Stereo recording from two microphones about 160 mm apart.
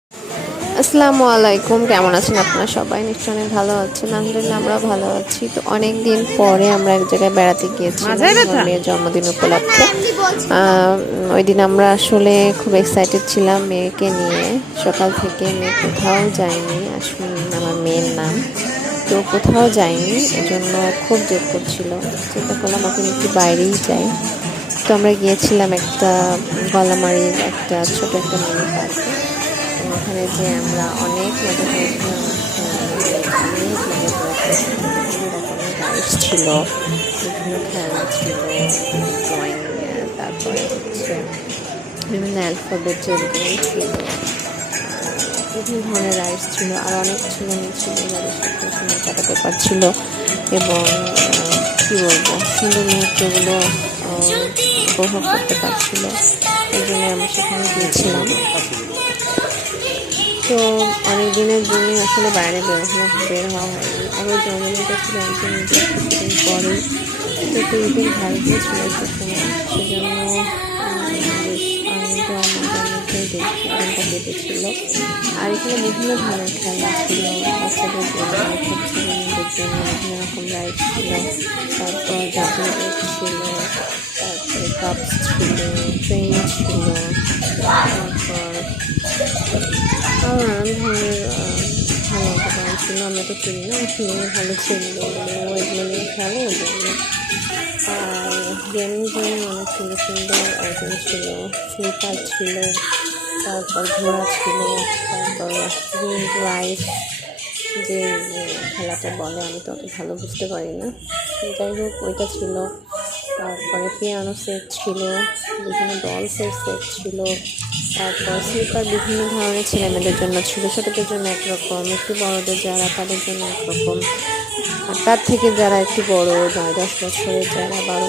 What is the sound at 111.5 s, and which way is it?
Speech, centre (ahead or behind).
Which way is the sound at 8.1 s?
15° left (ahead or behind).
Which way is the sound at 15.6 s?
5° left (ahead or behind).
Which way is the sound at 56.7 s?
15° right (ahead or behind).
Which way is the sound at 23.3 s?
Centre (ahead or behind).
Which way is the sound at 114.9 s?
Centre (ahead or behind).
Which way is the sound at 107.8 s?
Centre (ahead or behind).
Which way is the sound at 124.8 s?
Centre (ahead or behind).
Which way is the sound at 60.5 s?
25° right (ahead or behind).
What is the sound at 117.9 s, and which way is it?
Speech, centre (ahead or behind).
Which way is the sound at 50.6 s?
5° left (ahead or behind).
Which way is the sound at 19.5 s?
Centre (ahead or behind).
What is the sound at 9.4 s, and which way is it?
A child's voice, 15° left (ahead or behind).